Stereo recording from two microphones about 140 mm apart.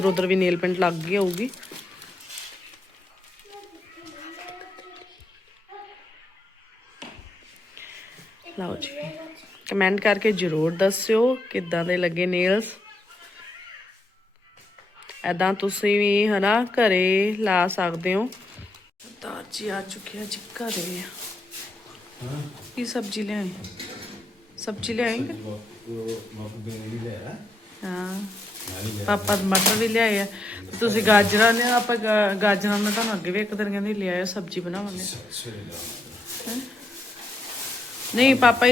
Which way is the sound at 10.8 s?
10° right (ahead or behind).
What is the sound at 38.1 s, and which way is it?
Speech, 5° right (ahead or behind).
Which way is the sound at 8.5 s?
10° right (ahead or behind).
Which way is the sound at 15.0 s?
5° right (ahead or behind).